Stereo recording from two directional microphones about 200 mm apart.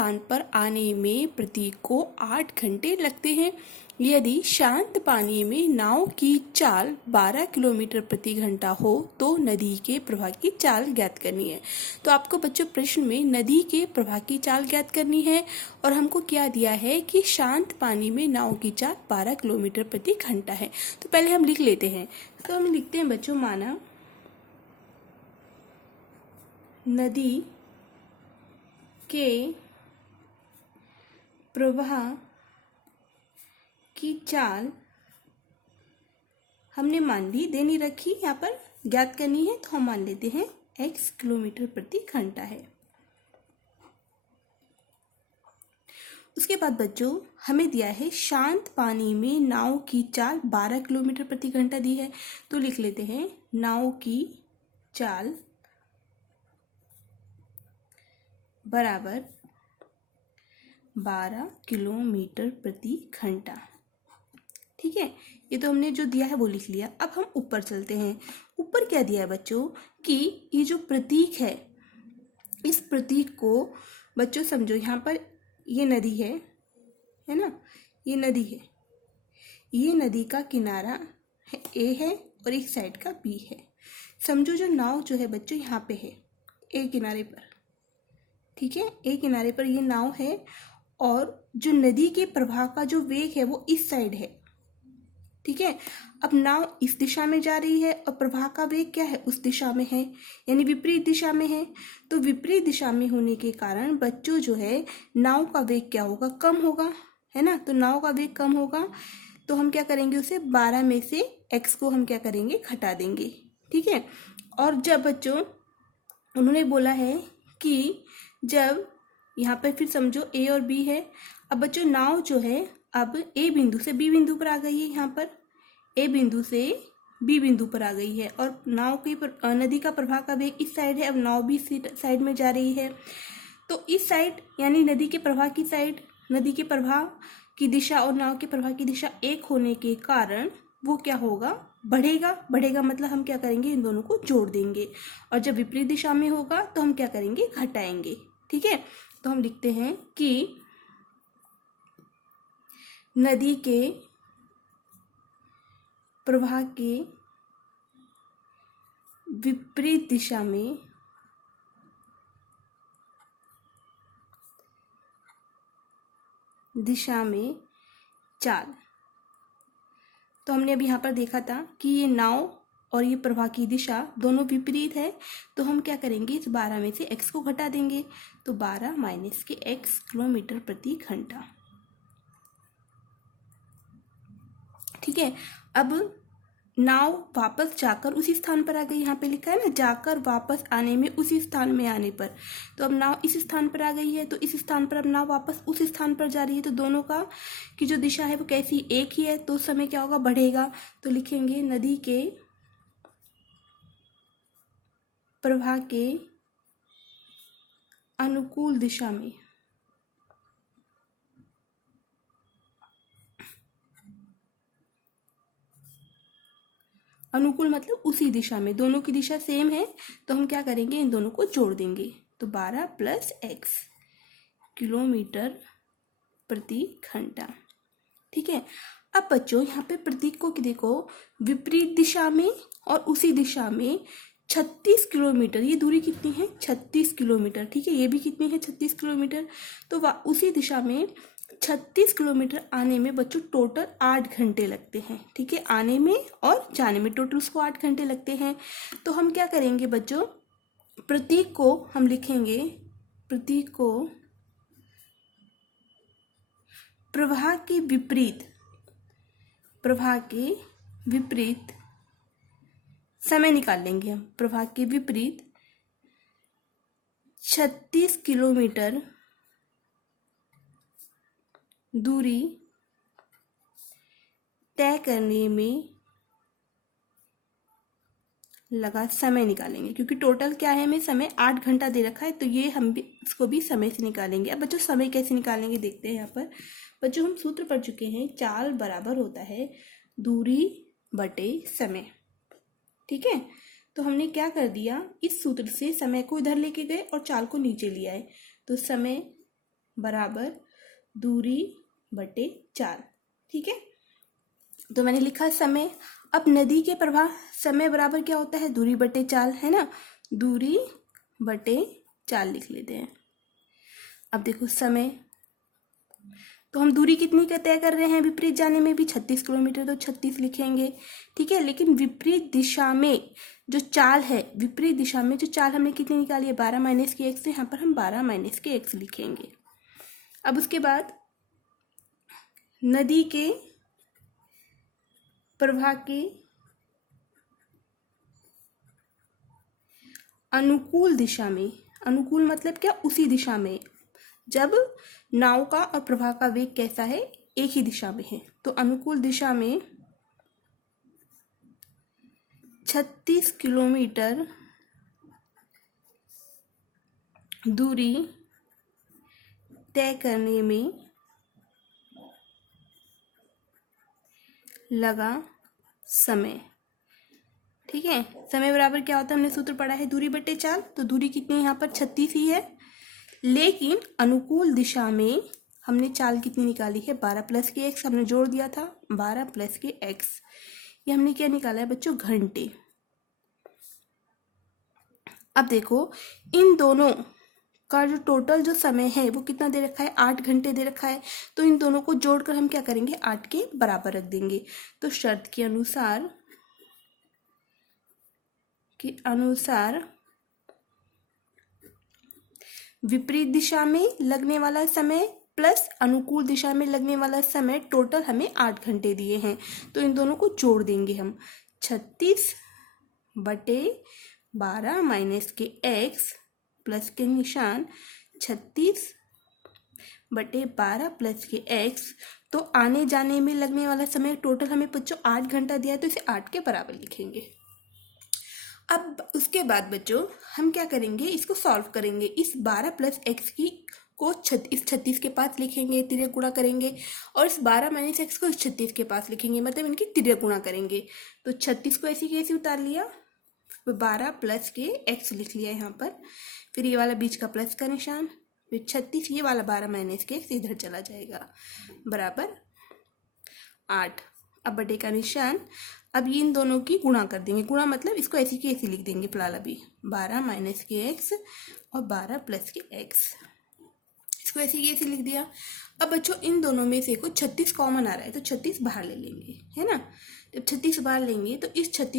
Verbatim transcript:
स्थान पर आने में प्रतीक को आठ घंटे लगते हैं। यदि शांत पानी में नाव की चाल बारह किलोमीटर प्रति घंटा हो तो नदी के प्रवाह की चाल ज्ञात करनी है। तो आपको बच्चों प्रश्न में नदी के प्रवाह की चाल ज्ञात करनी है और हमको क्या दिया है कि शांत पानी में नाव की चाल बारह किलोमीटर प्रति घंटा है। तो पहले हम लिख लेते हैं। तो हम लिखते हैं बच्चों, माना नदी के प्रवाह की चाल हमने मान ली, देनी रखी, यहाँ पर ज्ञात करनी है तो हम मान लेते हैं x किलोमीटर प्रति घंटा है। उसके बाद बच्चों हमें दिया है शांत पानी में नाव की चाल बारह किलोमीटर प्रति घंटा दी है। तो लिख लेते हैं नाव की चाल बराबर बारह किलोमीटर प्रति घंटा। ठीक है, ये तो हमने जो दिया है वो लिख लिया। अब हम ऊपर चलते हैं। ऊपर क्या दिया है बच्चों कि ये जो प्रतीक है, इस प्रतीक को बच्चों समझो, यहाँ पर ये नदी है है ना, ये नदी है, ये नदी का किनारा है ए है और एक साइड का बी है। समझो जो नाव जो है बच्चों यहाँ पे है ए किनारे पर, ठीक है, ए किनारे पर ये नाव है और जो नदी के प्रवाह का जो वेग है वो इस साइड है। ठीक है, अब नाव इस दिशा में जा रही है और प्रवाह का वेग क्या है, उस दिशा में है, यानी विपरीत दिशा में है। तो विपरीत दिशा में होने के कारण बच्चों जो है नाव का वेग क्या होगा, कम होगा, है ना। तो नाव का वेग कम होगा तो हम क्या करेंगे, उसे बारह में से x को हम क्या करेंगे, घटा देंगे। ठीक है, और जब बच्चों उन्होंने बोला है कि जब यहाँ पर फिर समझो a और b है, अब बच्चों नाव जो है अब a बिंदु से b बिंदु पर आ गई है, यहाँ पर a बिंदु से b बिंदु पर आ गई है और नाव की नदी का प्रवाह का वेग इस साइड है। अब नाव भी इस साइड में जा रही है, तो इस साइड यानी नदी के प्रवाह की साइड, नदी के प्रवाह की दिशा और नाव के प्रवाह की दिशा एक होने के कारण वो क्या होगा, बढ़ेगा। बढ़ेगा मतलब हम क्या करेंगे, इन दोनों को जोड़ देंगे, और जब विपरीत दिशा में होगा तो हम क्या करेंगे, घटाएंगे। ठीक है, तो हम लिखते हैं कि नदी के प्रवाह के विपरीत दिशा में दिशा में चाल। तो हमने अभी यहाँ पर देखा था कि ये नाव और ये प्रवाह की दिशा दोनों विपरीत है, तो हम क्या करेंगे, इस बारह में से x को घटा देंगे। तो बारह माइनस के x किलोमीटर प्रति घंटा। ठीक है, अब नाव वापस जाकर उसी स्थान पर आ गई, यहाँ पे लिखा है ना, जाकर वापस आने में उसी स्थान में आने पर। तो अब नाव इस स्थान पर आ गई है, तो इस स्थान पर अब नाव वापस उस स्थान पर जा रही है, तो दोनों का की जो दिशा है वो कैसी, एक ही है, तो उस समय क्या होगा, बढ़ेगा। तो लिखेंगे नदी के प्रवाह के अनुकूल दिशा में अनुकूल मतलब उसी दिशा में, दोनों की दिशा सेम है, तो हम क्या करेंगे, इन दोनों को जोड़ देंगे। तो बारह प्लस एक्स किलोमीटर प्रति घंटा। ठीक है, अब बच्चों यहाँ पे प्रतीक को देखो, विपरीत दिशा में और उसी दिशा में छत्तीस किलोमीटर, ये दूरी कितनी है, छत्तीस किलोमीटर। ठीक है, ये भी कितनी है, छत्तीस किलोमीटर। तो उसी दिशा में छत्तीस किलोमीटर आने में बच्चों टोटल आठ घंटे लगते हैं। ठीक है, आने में और जाने में टोटल उसको आठ घंटे लगते हैं। तो हम क्या करेंगे बच्चों, प्रतीक को हम लिखेंगे, प्रतीक को प्रवाह के विपरीत प्रवाह के विपरीत समय निकाल लेंगे हम। प्रवाह के विपरीत छत्तीस किलोमीटर दूरी तय करने में लगा समय निकालेंगे, क्योंकि टोटल क्या है हमें समय आठ घंटा दे रखा है, तो ये हम भी इसको भी समय से निकालेंगे। अब बच्चों समय कैसे निकालेंगे देखते हैं। यहाँ पर बच्चों हम सूत्र पढ़ चुके हैं, चाल बराबर होता है दूरी बटे समय। ठीक है, तो हमने क्या कर दिया, इस सूत्र से समय को इधर लेके गए और चाल को नीचे लिया है, तो समय बराबर दूरी बटे चाल। ठीक है, तो मैंने लिखा समय। अब नदी के प्रवाह समय बराबर क्या होता है, दूरी बटे चाल, है ना, दूरी बटे चाल लिख लेते हैं। अब देखो समय, तो हम दूरी कितनी का तय कर रहे हैं, विपरीत जाने में भी छत्तीस किलोमीटर, तो छत्तीस लिखेंगे। ठीक है, लेकिन विपरीत दिशा में जो चाल है, विपरीत दिशा में जो चाल हमने कितनी निकाली है, बारह माइनस के एक्स, यहाँ पर हम बारह माइनस के एक्स लिखेंगे। अब उसके बाद नदी के प्रवाह के अनुकूल दिशा में, अनुकूल मतलब क्या, उसी दिशा में, जब नाव का और प्रवाह का वेग कैसा है, एक ही दिशा में है, तो अनुकूल दिशा में छत्तीस किलोमीटर दूरी तय करने में लगा समय। ठीक है, समय बराबर क्या होता है, हमने सूत्र पढ़ा है दूरी बटे चाल, तो दूरी कितनी है यहाँ पर छत्तीस ही है, लेकिन अनुकूल दिशा में हमने चाल कितनी निकाली है, बारह प्लस के एक्स हमने जोड़ दिया था, बारह प्लस के एक्स, ये हमने क्या निकाला है बच्चों, घंटे। अब देखो इन दोनों का जो टोटल जो समय है वो कितना दे रखा है, आठ घंटे दे रखा है, तो इन दोनों को जोड़कर हम क्या करेंगे, आठ के बराबर रख देंगे। तो शर्त के अनुसार के अनुसार विपरीत दिशा में लगने वाला समय प्लस अनुकूल दिशा में लगने वाला समय टोटल हमें आठ घंटे दिए हैं, तो इन दोनों को जोड़ देंगे हम। छत्तीस बटे बारह माइनस के एक्स प्लस के निशान छत्तीस बटे बारह प्लस के एक्स, तो आने जाने में लगने वाला समय टोटल हमें बच्चों आठ घंटा दिया है, तो इसे आठ के बराबर लिखेंगे। अब उसके बाद बच्चों हम क्या करेंगे, इसको सॉल्व करेंगे। इस बारह प्लस एक्स की को इस छत्तीस के पास लिखेंगे, तिर्यक गुणा करेंगे, और इस बारह माइनस एक्स को इस छत्तीस के पास लिखेंगे, मतलब इनकी तिर्यक गुणा करेंगे। तो छत्तीस को ऐसी कैसे उतार लिया, बारह प्लस के एक्स लिख लिया यहाँ पर, फिर ये वाला बीच का प्लस का निशान, फिर छत्तीस, ये वाला बारह माइनस के एक्स इधर चला जाएगा, बराबर आठ। अब बटे का निशान, अब इन दोनों की गुणा कर देंगे, गुणा मतलब इसको ऐसी की ऐसी लिख देंगे फिलहाल अभी, बारह माइनस के एक्स और बारह प्लस के एक्स, इसको ऐसी की ऐसी लिख दिया। अब बच्चों इन दोनों में से को छत्तीस कॉमन आ रहा है, तो छत्तीस बाहर ले लेंगे, है ना। जब छत्तीस बाहर लेंगे तो इस छत्तीस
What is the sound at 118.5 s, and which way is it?
A woman's voice, 50° left (ahead or behind).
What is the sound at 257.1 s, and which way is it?
A woman's voice, 45° left (ahead or behind).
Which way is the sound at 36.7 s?
45° left (ahead or behind).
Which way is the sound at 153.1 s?
45° left (ahead or behind).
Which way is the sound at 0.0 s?
45° left (ahead or behind).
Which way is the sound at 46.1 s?
45° left (ahead or behind).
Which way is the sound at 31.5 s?
40° left (ahead or behind).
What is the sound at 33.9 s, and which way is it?
A woman's voice, 45° left (ahead or behind).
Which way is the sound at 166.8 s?
50° left (ahead or behind).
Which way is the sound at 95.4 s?
45° left (ahead or behind).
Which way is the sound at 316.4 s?
50° left (ahead or behind).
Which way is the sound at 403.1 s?
50° left (ahead or behind).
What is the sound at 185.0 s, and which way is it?
A woman's voice, 50° left (ahead or behind).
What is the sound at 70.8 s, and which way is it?
A woman's voice, 50° left (ahead or behind).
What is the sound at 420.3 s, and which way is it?
A woman's voice, 55° left (ahead or behind).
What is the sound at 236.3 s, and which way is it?
A woman's voice, 45° left (ahead or behind).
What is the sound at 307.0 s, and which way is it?
Speech, 50° left (ahead or behind).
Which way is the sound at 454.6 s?
55° left (ahead or behind).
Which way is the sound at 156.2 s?
45° left (ahead or behind).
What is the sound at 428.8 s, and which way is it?
A woman's voice, 50° left (ahead or behind).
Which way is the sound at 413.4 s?
55° left (ahead or behind).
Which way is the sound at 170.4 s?
45° left (ahead or behind).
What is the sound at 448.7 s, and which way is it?
A woman's voice, 55° left (ahead or behind).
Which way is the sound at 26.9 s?
45° left (ahead or behind).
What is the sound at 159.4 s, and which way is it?
A woman's voice, 45° left (ahead or behind).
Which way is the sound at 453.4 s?
55° left (ahead or behind).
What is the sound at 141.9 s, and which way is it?
A woman's voice, 50° left (ahead or behind).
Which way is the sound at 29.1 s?
45° left (ahead or behind).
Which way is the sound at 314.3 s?
50° left (ahead or behind).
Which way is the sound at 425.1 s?
50° left (ahead or behind).